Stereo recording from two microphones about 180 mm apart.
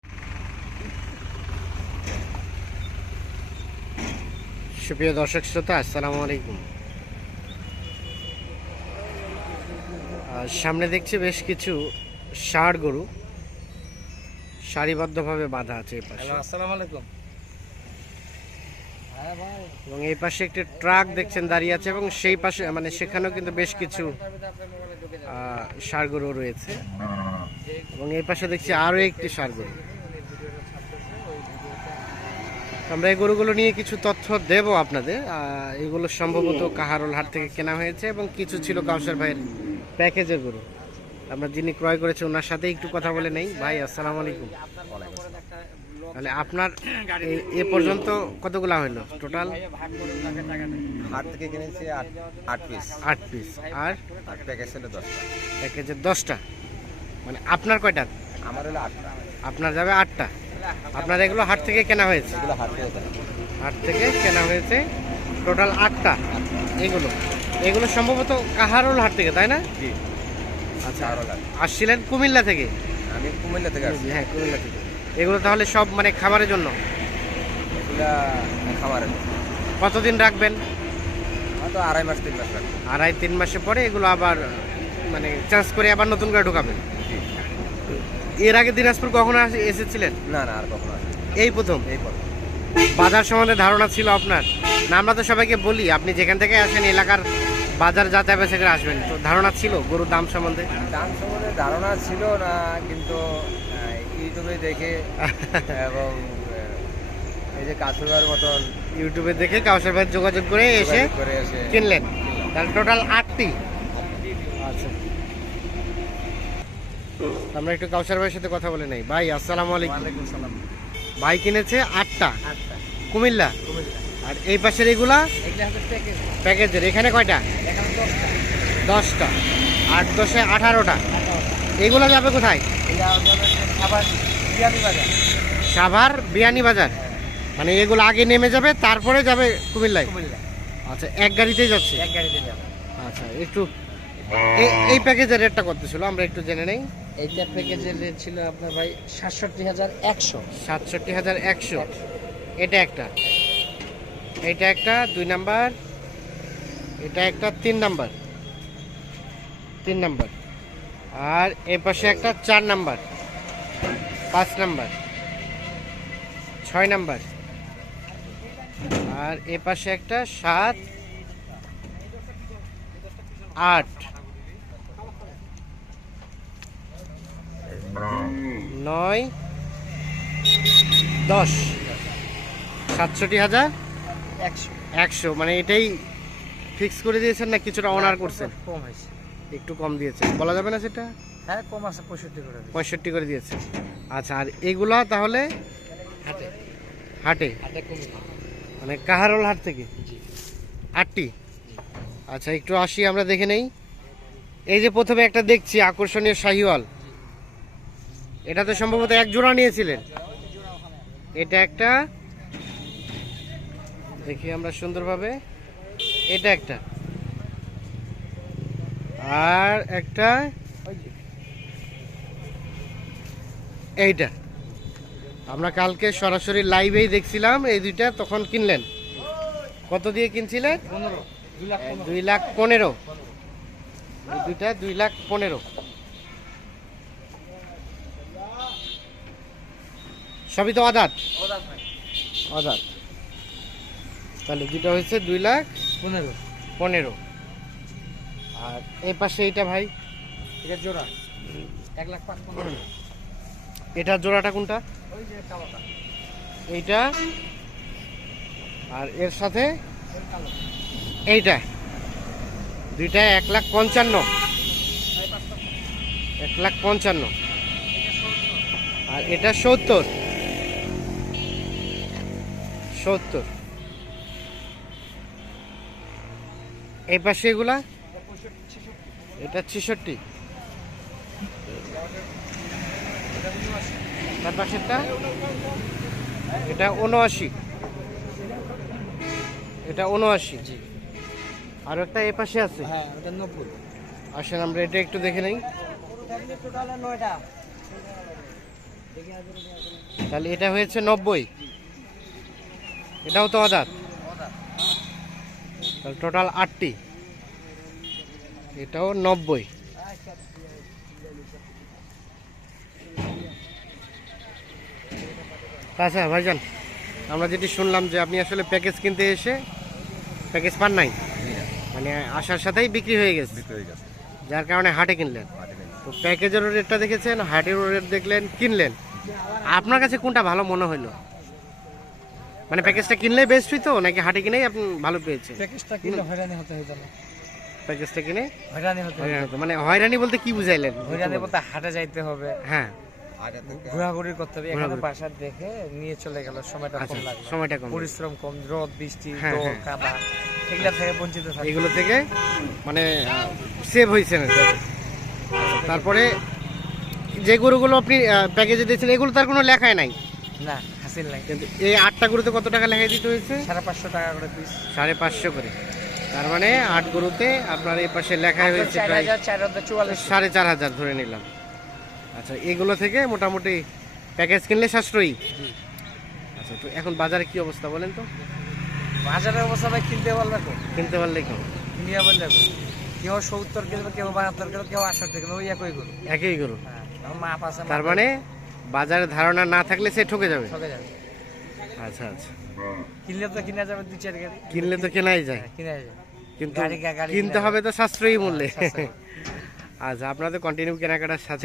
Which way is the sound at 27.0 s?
20° left (ahead or behind).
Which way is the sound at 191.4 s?
15° right (ahead or behind).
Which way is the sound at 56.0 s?
Centre (ahead or behind).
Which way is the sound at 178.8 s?
5° left (ahead or behind).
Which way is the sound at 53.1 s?
Centre (ahead or behind).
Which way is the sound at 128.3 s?
65° right (ahead or behind).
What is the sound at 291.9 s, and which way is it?
Speech, 10° right (ahead or behind).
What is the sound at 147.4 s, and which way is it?
A man's voice, 50° left (ahead or behind).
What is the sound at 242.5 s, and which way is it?
Speech, 15° left (ahead or behind).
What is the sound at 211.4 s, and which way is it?
Speech, 25° left (ahead or behind).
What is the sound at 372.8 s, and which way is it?
Speech, 5° right (ahead or behind).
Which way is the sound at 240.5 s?
Centre (ahead or behind).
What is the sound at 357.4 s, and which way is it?
Speech, centre (ahead or behind).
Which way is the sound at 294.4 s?
15° right (ahead or behind).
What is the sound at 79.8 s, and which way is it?
A man's voice, centre (ahead or behind).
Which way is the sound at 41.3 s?
10° left (ahead or behind).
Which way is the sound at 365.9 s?
70° right (ahead or behind).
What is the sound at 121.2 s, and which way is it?
Speech, centre (ahead or behind).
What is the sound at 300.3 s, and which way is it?
Speech, centre (ahead or behind).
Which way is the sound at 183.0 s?
Centre (ahead or behind).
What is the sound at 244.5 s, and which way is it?
Speech, 5° left (ahead or behind).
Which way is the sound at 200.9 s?
Centre (ahead or behind).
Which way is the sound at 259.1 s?
15° right (ahead or behind).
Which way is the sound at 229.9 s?
Centre (ahead or behind).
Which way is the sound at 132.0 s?
5° left (ahead or behind).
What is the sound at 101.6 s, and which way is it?
Speech, centre (ahead or behind).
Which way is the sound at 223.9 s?
Centre (ahead or behind).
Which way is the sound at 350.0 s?
65° right (ahead or behind).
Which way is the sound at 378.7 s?
80° right.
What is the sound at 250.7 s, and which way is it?
Speech, 40° left (ahead or behind).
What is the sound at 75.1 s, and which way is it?
A man's voice, 5° left (ahead or behind).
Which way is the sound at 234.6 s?
Centre (ahead or behind).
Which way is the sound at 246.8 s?
Centre (ahead or behind).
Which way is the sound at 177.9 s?
5° left (ahead or behind).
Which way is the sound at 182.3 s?
45° right (ahead or behind).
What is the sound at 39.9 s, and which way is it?
Sheep, 20° left (ahead or behind).